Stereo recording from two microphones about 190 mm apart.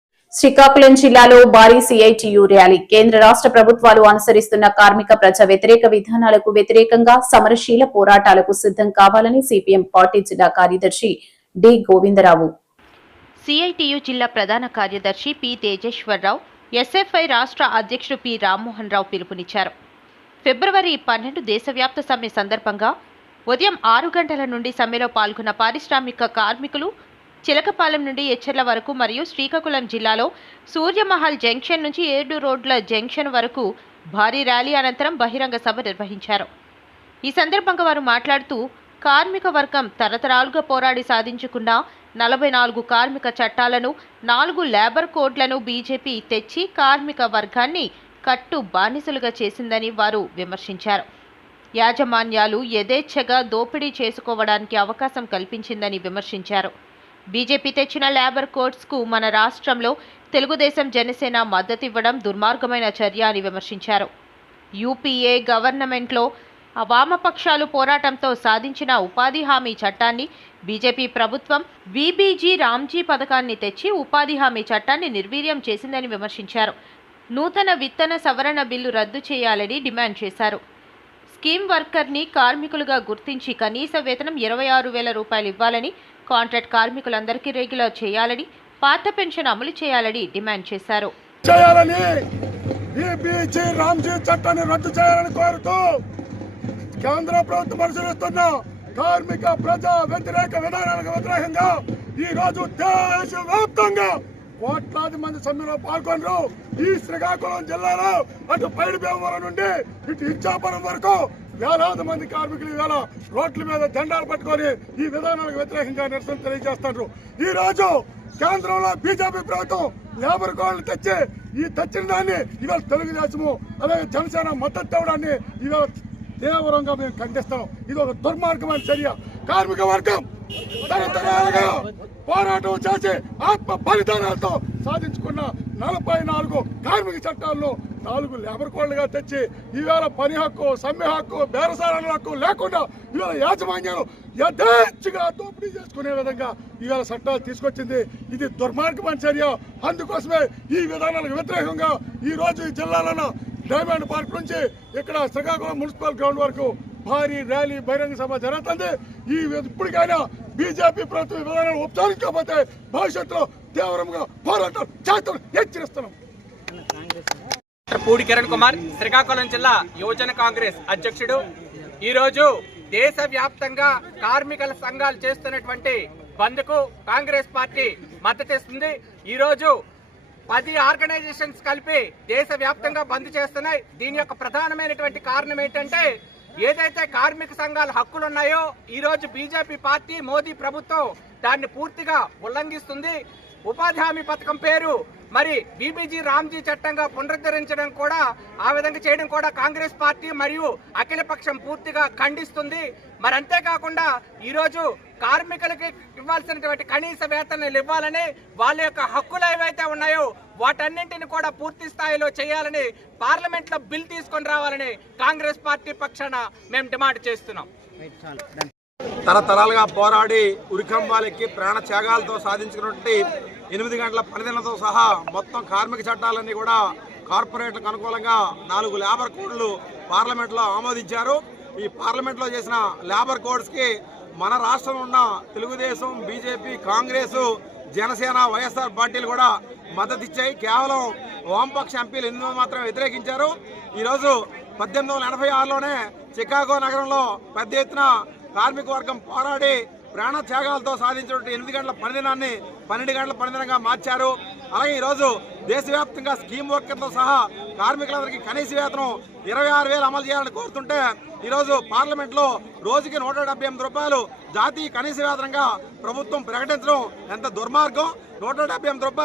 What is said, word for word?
శ్రీకాకుళం జిల్లాలో భారీ CITU rally. కేంద్ర రాష్ట్ర ప్రభుత్వాలు అనుసరిస్తున్న కార్మిక ప్రజా వ్యతిరేక విధానాలకు వ్యతిరేకంగా సమరశీల పోరాటాలకు సిద్ధం కావాలని సిపిఎం పార్టీ జిల్లా కార్యదర్శి డి గోవిందరావు, సిఐటియు జిల్లా ప్రధాన కార్యదర్శి పి తేజేశ్వరరావు, ఎస్ఎఫ్ఐ రాష్ట్ర అధ్యక్షుడు పి రామ్మోహన్ రావు పిలుపునిచ్చారు. ఫిబ్రవరి పన్నెండు దేశవ్యాప్త సమ్మె సందర్భంగా ఉదయం ఆరు గంటల నుండి సమ్మెలో పాల్గొన్న పారిశ్రామిక కార్మికులు చిలకపాలెం నుండి ఎచ్చెర్ల వరకు మరియు శ్రీకాకుళం జిల్లాలో సూర్యమహల్ జంక్షన్ నుంచి ఏడు రోడ్ల జంక్షన్ వరకు భారీ ర్యాలీ అనంతరం బహిరంగ సభ నిర్వహించారు. ఈ సందర్భంగా వారు మాట్లాడుతూ, కార్మిక వర్గం తరతరాలుగా పోరాడి సాధించుకున్న నలభై నాలుగు కార్మిక చట్టాలను, నాలుగు లేబర్ కోడ్లను బీజేపీ తెచ్చి కార్మిక వర్గాన్ని కట్టు బానిసలుగా చేసిందని వారు విమర్శించారు. యాజమాన్యాలు యథేచ్ఛగా దోపిడీ చేసుకోవడానికి అవకాశం కల్పించిందని విమర్శించారు. బీజేపీ తెచ్చిన లేబర్ కోడ్స్కు మన రాష్ట్రంలో తెలుగుదేశం జనసేన మద్దతు ఇవ్వడం దుర్మార్గమైన చర్య అని విమర్శించారు. యూపీఏ గవర్నమెంట్లో వామపక్షాలు పోరాటంతో సాధించిన ఉపాధి హామీ చట్టాన్ని బీజేపీ ప్రభుత్వం వీబీజీ రామ్జీ పథకాన్ని తెచ్చి ఉపాధి హామీ చట్టాన్ని నిర్వీర్యం చేసిందని విమర్శించారు. నూతన విత్తన సవరణ బిల్లు రద్దు చేయాలని డిమాండ్ చేశారు. స్కీమ్ వర్కర్ని కార్మికులుగా గుర్తించి కనీస వేతనం ఇరవై ఆరు వేల రూపాయలు ఇవ్వాలని, కాంట్రాక్ట్ కార్మికులందరికీ రెగ్యులర్ చేయాలని, పాత పెన్షన్ అమలు చేయాలని డిమాండ్ చేశారు. కేంద్ర ప్రభుత్వం పరిశీలిస్తున్న కార్మిక ప్రజా వ్యతిరేక విధానాలకు వ్యతిరేకంగా ఈ రోజు దేశవ్యాప్తంగా కోట్లాది మంది సమ్మెలో పాల్గొన్నారు. ఈ శ్రీకాకుళం జిల్లాలో అటు పైడి భీమవరం నుండి ఇటు ఇచ్చాపురం వరకు వేలాది మంది కార్మికులు ఇవాళ రోడ్ల మీద జెండాలు పట్టుకొని ఈ విధానాలకు వ్యతిరేకంగా నిరసన తెలియజేస్తున్నారు. ఈ రోజు కేంద్రంలో బీజేపీ ప్రభుత్వం లేబర్ కోడ్లు తెచ్చి ఈ తెచ్చిన దాన్ని ఇవాళ తెలుగుదేశము అలాగే జనసేన మద్దతు ఇవ్వడాన్ని ఇవాళ తీవ్రంగా మేము ఖండిస్తాం. ఇది ఒక దుర్మార్గమైన చర్య. కార్మిక వర్గం తరతరాలుగా పోరాటం చేసి ఆత్మ బలిదానాలతో సాధించుకున్న నలభై నాలుగు కార్మిక చట్టాల్లో నాలుగు లేబర్ కోడ్లుగా తెచ్చి ఈవేళ పని హక్కు, సమ్మె హక్కు, బేరసారాల హక్కు లేకుండా ఇవాళ యాజమాన్యాలు యథేచ్ఛగా దోపిడీ చేసుకునే విధంగా ఇవాళ చట్టాలు తీసుకొచ్చింది. ఇది దుర్మార్గమైన చర్య. అందుకోసమే ఈ విధానాలకు వ్యతిరేకంగా ఈ రోజు ఈ జిల్లాలో డైమండ్ పార్క్ నుంచి ఇక్కడ శ్రీకాకుళం మున్సిపల్ గ్రౌండ్ వరకు భారీ ర్యాలీ బహిరంగ సభ జరుగుతుంది. ఈ ఇప్పటికైనా బీజేపీ ప్రభుత్వ విధానాలు ఉపచారించకపోతే భవిష్యత్తులో తీవ్రంగా పోరాటం చేతులు హెచ్చరిస్తున్నాం. పూడి కిరణ్ కుమార్, శ్రీకాకుళం జిల్లా యువజన కాంగ్రెస్ అధ్యక్షుడు. ఈరోజు దేశవ్యాప్తంగా కార్మికుల సంఘాలు చేస్తున్నటువంటి బంద్కు కాంగ్రెస్ పార్టీ మద్దతిస్తుంది. ఈరోజు పది ఆర్గనైజేషన్స్ కలిపి దేశవ్యాప్తంగా బంద్ చేస్తున్నాయి. దీని యొక్క ప్రధానమైనటువంటి కారణం ఏంటంటే, ఏదైతే కార్మిక సంఘాల హక్కులు ఉన్నాయో ఈ రోజు బీజేపీ పార్టీ, మోదీ ప్రభుత్వం దాన్ని పూర్తిగా ఉల్లంఘిస్తుంది. ఉపాధి హామీ పథకం పేరు మరి బీబీజీ రామ్జీ చట్టంగా పునరుద్ధరించడం కూడా, ఆ విధంగా చేయడం కూడా కాంగ్రెస్ పార్టీ మరియు అఖిలపక్షం పూర్తిగా ఖండిస్తుంది. మరి అంతేకాకుండా ఈరోజు కార్మికులకి ఇవ్వాల్సినటువంటి కనీస వేతనాలు ఇవ్వాలని, వాళ్ళ యొక్క హక్కులు ఏవైతే ఉన్నాయో వాటన్నింటిని కూడా పూర్తి స్థాయిలో చేయాలని, పార్లమెంట్ లో బిల్ తీసుకొని రావాలని కాంగ్రెస్ పార్టీ పక్షాన మేము డిమాండ్ చేస్తున్నాం. తరతరాలుగా పోరాడి ఉరికంబాలెక్కి ప్రాణ త్యాగాలతో సాధించుకున్నటువంటి ఎనిమిది గంటల పనిదినతో సహా మొత్తం కార్మిక చట్టాలన్నీ కూడా కార్పొరేట్లకు అనుకూలంగా నాలుగు లేబర్ కోడ్లు పార్లమెంట్లో ఆమోదించారు. ఈ పార్లమెంట్లో చేసిన లేబర్ కోడ్స్కి మన రాష్ట్రంలో ఉన్న తెలుగుదేశం, బీజేపీ, కాంగ్రెస్, జనసేన, వైఎస్ఆర్ పార్టీలు కూడా మద్దతు ఇచ్చాయి. కేవలం వామపక్ష ఎంపీలు ఎన్నో మాత్రమే వ్యతిరేకించారు. ఈరోజు పద్దెనిమిది వందల ఎనభై ఆరులోనే చికాగో నగరంలో పెద్ద ఎత్తున కార్మిక వర్గం పోరాడి ప్రాణ త్యాగాలతో సాధించినటువంటి ఎనిమిది గంటల పనిదినాన్ని పన్నెండు గంటల పనిదినంగా మార్చారు. అలాగే ఈరోజు దేశవ్యాప్తంగా స్కీమ్ వర్కర్తో సహా కార్మికులందరికీ కనీస వేతనం ఇరవై ఆరు వేలు అమలు చేయాలని కోరుతుంటే ఈరోజు పార్లమెంట్లో రోజుకి నూట డెబ్బై ఎనిమిది రూపాయలు జాతీయ కనీస వేతనంగా ప్రభుత్వం ప్రకటించడం ఎంత దుర్మార్గం. నూట డెబ్బై ఎనిమిది రూపాయలు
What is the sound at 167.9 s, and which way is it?
Speech, centre (ahead or behind).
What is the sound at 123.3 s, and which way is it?
A man's voice, 25° left (ahead or behind).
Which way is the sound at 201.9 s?
20° left (ahead or behind).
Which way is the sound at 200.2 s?
15° left (ahead or behind).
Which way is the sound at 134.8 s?
5° left (ahead or behind).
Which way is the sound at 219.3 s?
5° left (ahead or behind).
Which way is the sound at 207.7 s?
5° left (ahead or behind).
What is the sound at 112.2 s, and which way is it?
A man's voice, centre (ahead or behind).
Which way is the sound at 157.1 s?
Centre (ahead or behind).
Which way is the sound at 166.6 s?
60° right (ahead or behind).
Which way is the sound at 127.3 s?
15° left (ahead or behind).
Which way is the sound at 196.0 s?
15° left (ahead or behind).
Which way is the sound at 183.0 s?
10° left (ahead or behind).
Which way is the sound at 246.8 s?
10° left (ahead or behind).